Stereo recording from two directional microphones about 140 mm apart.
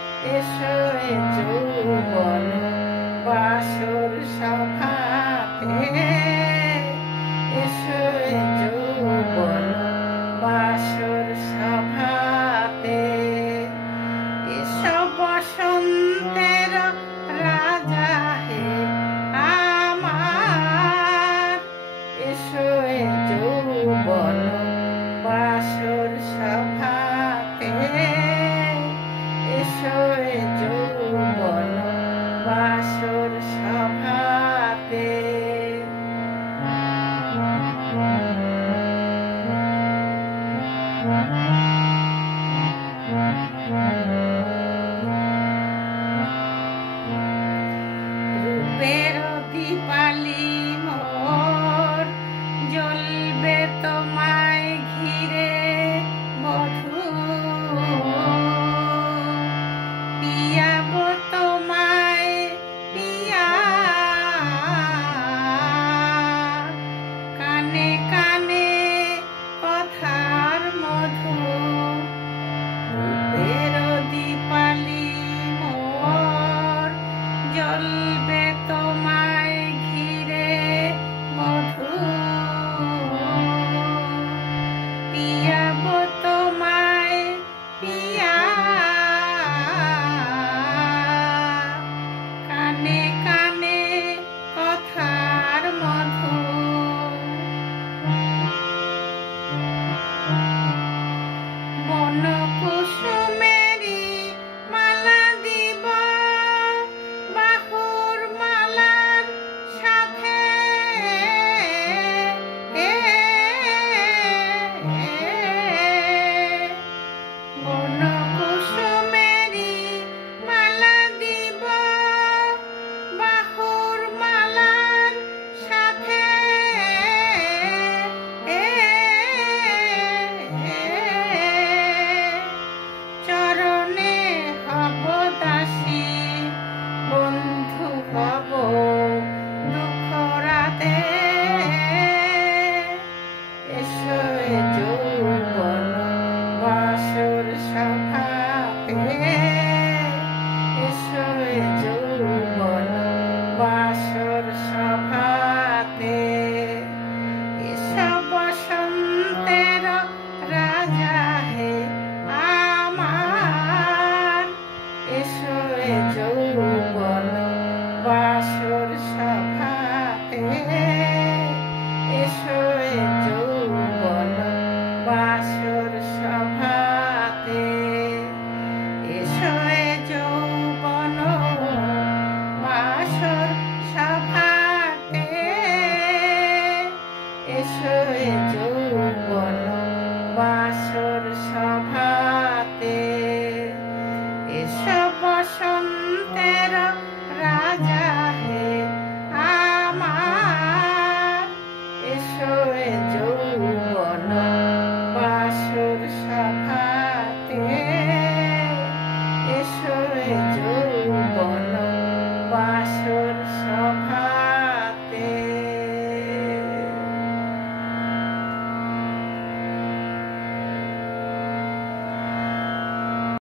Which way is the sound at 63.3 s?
10° right (ahead or behind).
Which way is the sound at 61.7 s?
10° right (ahead or behind).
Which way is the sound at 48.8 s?
5° right (ahead or behind).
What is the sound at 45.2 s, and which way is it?
Music, 25° left (ahead or behind).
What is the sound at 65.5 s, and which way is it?
Music, 10° right (ahead or behind).